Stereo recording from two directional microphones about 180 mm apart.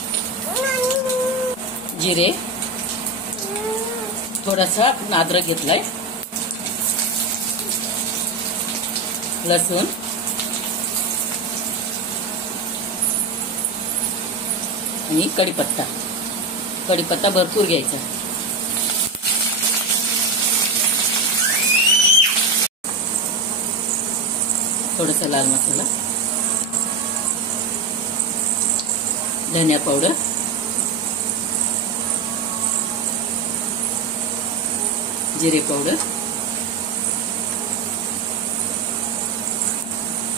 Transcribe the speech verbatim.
जिरे, थोडासा आपण अद्रक घेतलाय, लसूण, आणि कढीपत्ता. कढीपत्ता भरपूर घ्यायचा. थोडासा लाल मसाला, धनिया पावडर, जिरे पावडर,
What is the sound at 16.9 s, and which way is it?
Speech, 35° left (ahead or behind).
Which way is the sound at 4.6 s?
30° left (ahead or behind).